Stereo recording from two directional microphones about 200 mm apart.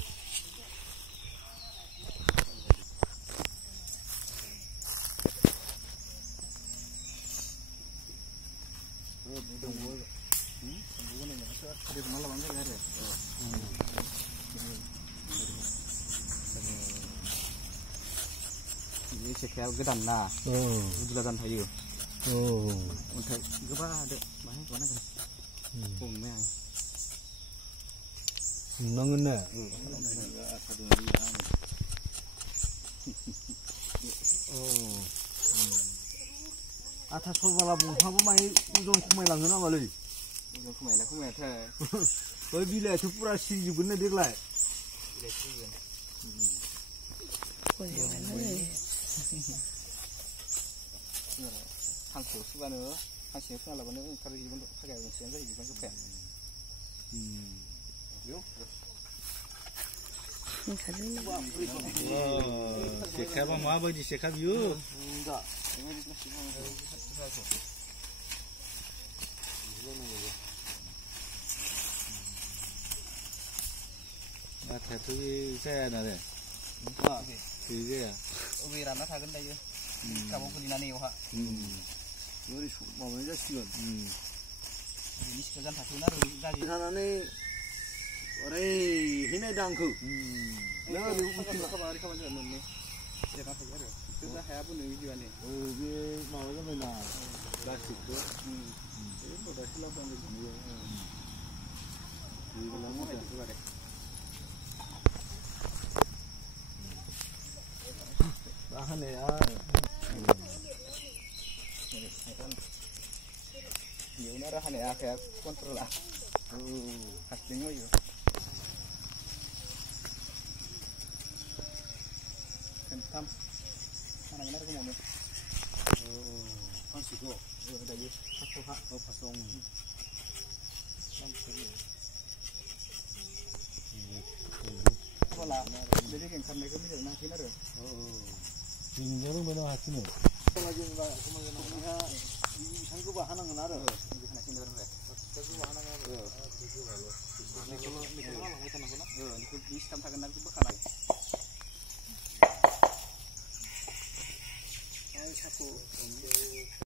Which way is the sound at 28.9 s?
35° right (ahead or behind).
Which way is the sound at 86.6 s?
10° right (ahead or behind).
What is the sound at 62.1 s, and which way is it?
Speech, 55° left (ahead or behind).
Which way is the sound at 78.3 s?
10° left (ahead or behind).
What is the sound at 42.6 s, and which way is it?
Speech, centre (ahead or behind).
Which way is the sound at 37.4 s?
Centre (ahead or behind).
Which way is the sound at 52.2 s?
20° left (ahead or behind).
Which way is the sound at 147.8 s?
5° left (ahead or behind).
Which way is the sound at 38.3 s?
10° left (ahead or behind).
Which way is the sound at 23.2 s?
20° left (ahead or behind).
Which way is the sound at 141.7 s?
10° left (ahead or behind).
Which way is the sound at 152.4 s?
40° right (ahead or behind).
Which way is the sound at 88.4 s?
10° right (ahead or behind).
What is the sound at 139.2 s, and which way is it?
Cricket, 35° left (ahead or behind).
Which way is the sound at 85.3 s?
10° left (ahead or behind).